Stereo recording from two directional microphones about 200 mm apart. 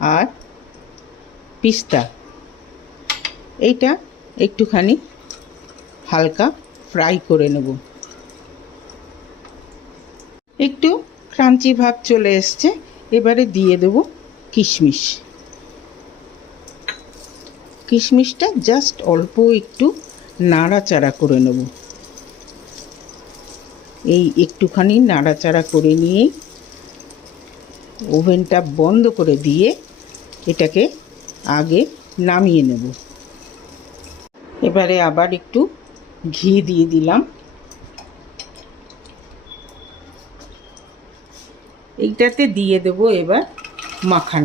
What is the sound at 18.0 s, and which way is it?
A woman's voice, 25° left (ahead or behind).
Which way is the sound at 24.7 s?
30° left (ahead or behind).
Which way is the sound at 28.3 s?
30° left (ahead or behind).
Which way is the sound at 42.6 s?
35° right (ahead or behind).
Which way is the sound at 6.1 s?
30° left (ahead or behind).